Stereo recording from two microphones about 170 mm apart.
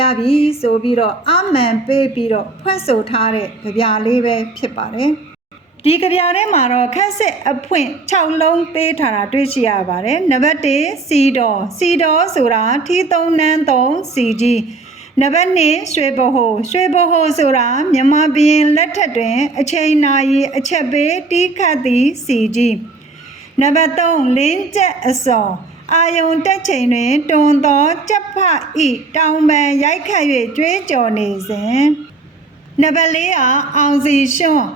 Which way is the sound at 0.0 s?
35° left (ahead or behind).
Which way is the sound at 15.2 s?
40° left (ahead or behind).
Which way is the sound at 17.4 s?
40° left (ahead or behind).